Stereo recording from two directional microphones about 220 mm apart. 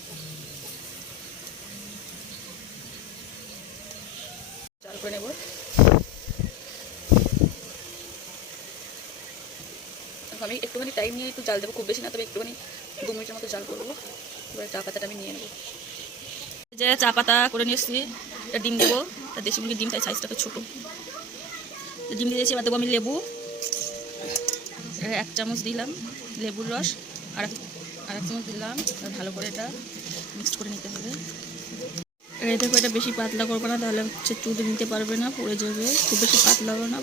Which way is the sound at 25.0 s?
Centre (ahead or behind).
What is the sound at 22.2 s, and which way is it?
Speech, 5° left (ahead or behind).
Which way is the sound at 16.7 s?
5° left (ahead or behind).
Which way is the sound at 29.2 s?
Centre (ahead or behind).